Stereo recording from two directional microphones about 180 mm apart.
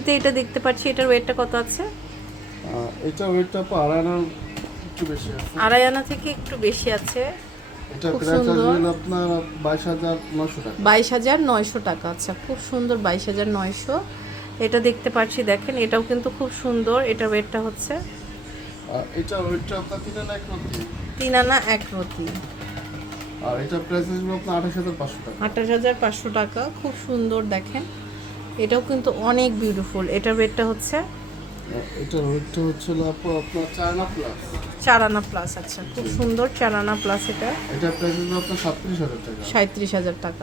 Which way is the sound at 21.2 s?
15° right (ahead or behind).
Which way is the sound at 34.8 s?
15° right (ahead or behind).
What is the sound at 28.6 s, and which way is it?
Speech, 30° right (ahead or behind).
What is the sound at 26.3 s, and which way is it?
Speech, 30° right (ahead or behind).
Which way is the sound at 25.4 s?
40° right (ahead or behind).